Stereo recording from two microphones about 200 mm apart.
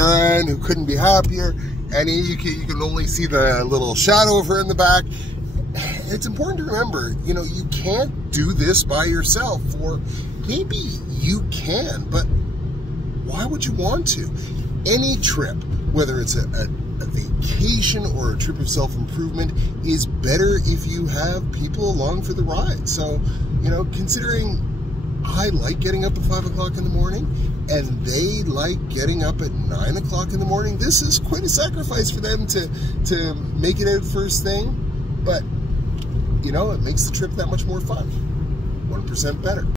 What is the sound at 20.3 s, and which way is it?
Speech, 15° right (ahead or behind).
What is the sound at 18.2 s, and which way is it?
Speech, 20° right (ahead or behind).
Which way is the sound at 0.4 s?
10° left (ahead or behind).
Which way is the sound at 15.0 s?
20° right (ahead or behind).